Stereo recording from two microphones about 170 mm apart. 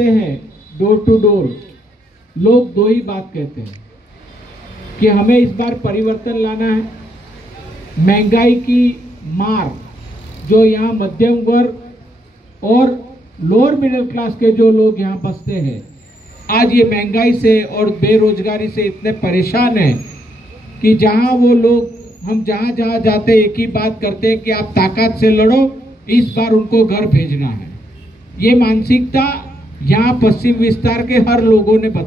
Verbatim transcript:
हैं door to door, लोग दो ही बात कहते हैं कि हमें इस बार परिवर्तन लाना है। महंगाई की मार जो यहाँ मध्यम वर्ग और लोअर मिडिल क्लास के जो लोग यहाँ बसते हैं, आज ये महंगाई से और बेरोजगारी से इतने परेशान हैं कि जहाँ वो लोग, हम जहाँ जहाँ जाते एक ही बात करते हैं कि आप ताकत से लड़ो, इस बार उनको घर भेजना है। ये मानसिकता यहाँ पश्चिम विस्तार के हर लोगों ने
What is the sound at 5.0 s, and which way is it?
A man's voice, 55° left (ahead or behind).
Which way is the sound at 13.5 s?
55° left (ahead or behind).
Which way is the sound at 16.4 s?
60° left (ahead or behind).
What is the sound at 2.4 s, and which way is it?
A man's voice, 60° left (ahead or behind).